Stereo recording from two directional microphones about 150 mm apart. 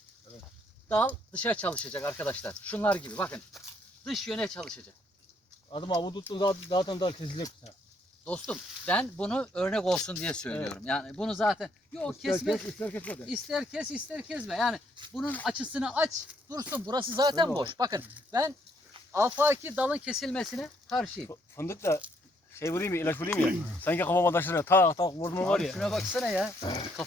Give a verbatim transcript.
Evet. Dal dışa çalışacak arkadaşlar. Şunlar gibi bakın. Dış yöne çalışacak. Adım avu tuttun zaten dal kesilecek. Dostum ben bunu örnek olsun diye söylüyorum. Evet. Yani bunu zaten yok ister kesme kes, ister kesme de. İster kes ister kesme. Yani bunun açısını aç dursun. Burası zaten evet, boş. Abi. Bakın ben alfa iki dalın kesilmesine karşıyım. Fındık da şey vurayım ya, ilaç vurayım ya. Sanki kafama taşır ya. Tak tak vurma var ya. Şuna baksana ya. Kafa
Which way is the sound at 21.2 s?
15° left (ahead or behind).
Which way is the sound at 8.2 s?
10° left (ahead or behind).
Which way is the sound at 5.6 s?
30° left (ahead or behind).